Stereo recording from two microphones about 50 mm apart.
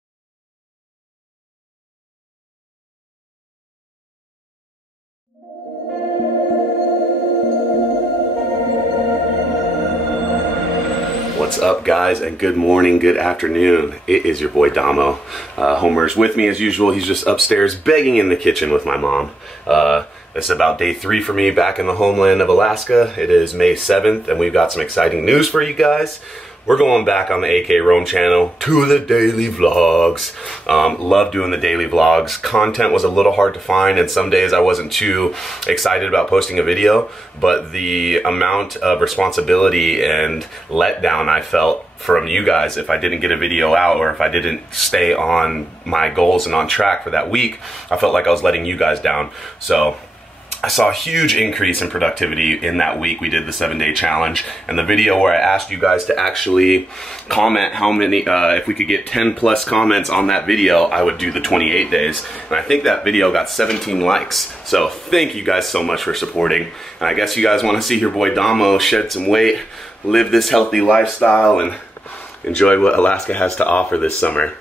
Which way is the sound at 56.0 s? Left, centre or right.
Centre.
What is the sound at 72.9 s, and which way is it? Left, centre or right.
Speech, left.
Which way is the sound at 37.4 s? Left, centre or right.
Centre.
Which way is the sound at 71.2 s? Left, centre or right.
Left.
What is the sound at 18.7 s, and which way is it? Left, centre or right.
Speech, centre.